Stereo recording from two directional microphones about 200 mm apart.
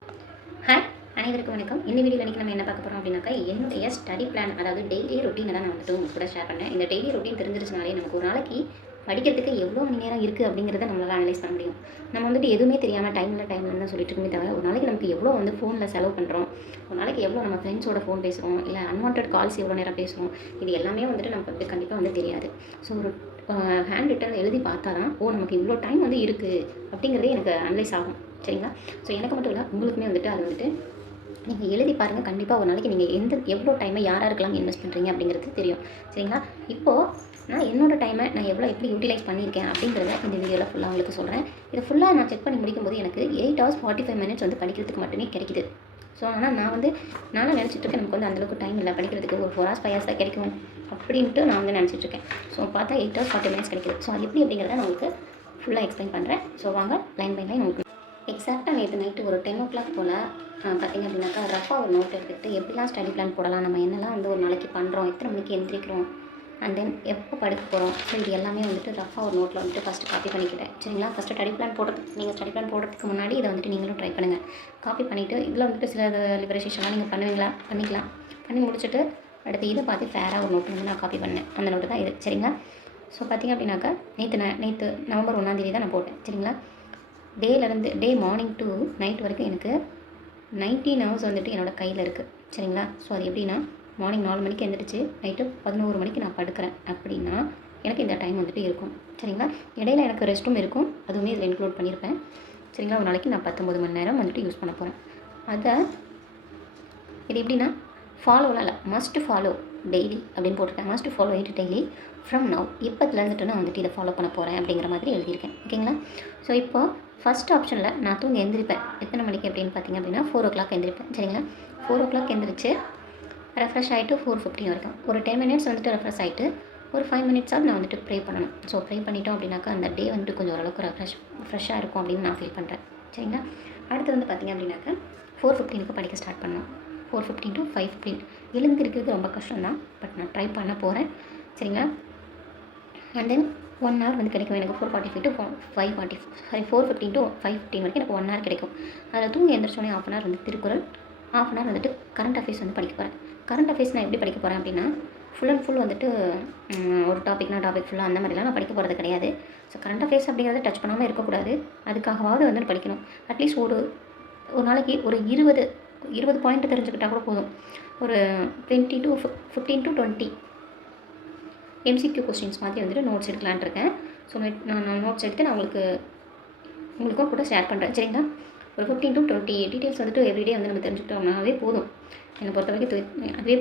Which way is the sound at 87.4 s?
40° left (ahead or behind).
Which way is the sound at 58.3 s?
40° left (ahead or behind).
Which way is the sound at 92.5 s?
40° left (ahead or behind).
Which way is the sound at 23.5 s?
45° left (ahead or behind).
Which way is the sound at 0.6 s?
45° left (ahead or behind).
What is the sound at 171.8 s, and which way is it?
A woman's voice, 45° left (ahead or behind).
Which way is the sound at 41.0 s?
40° left (ahead or behind).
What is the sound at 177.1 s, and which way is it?
A woman's voice, 45° left (ahead or behind).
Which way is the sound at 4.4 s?
45° left (ahead or behind).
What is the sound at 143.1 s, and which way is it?
A woman's voice, 45° left (ahead or behind).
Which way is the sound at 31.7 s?
45° left (ahead or behind).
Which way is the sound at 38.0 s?
45° left (ahead or behind).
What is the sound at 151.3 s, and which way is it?
A woman's voice, 45° left (ahead or behind).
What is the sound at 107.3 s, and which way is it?
A woman's voice, 45° left (ahead or behind).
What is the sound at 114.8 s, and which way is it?
A woman's voice, 40° left (ahead or behind).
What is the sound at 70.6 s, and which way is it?
A woman's voice, 35° left (ahead or behind).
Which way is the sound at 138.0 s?
45° left (ahead or behind).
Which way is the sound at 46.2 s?
40° left (ahead or behind).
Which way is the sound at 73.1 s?
40° left (ahead or behind).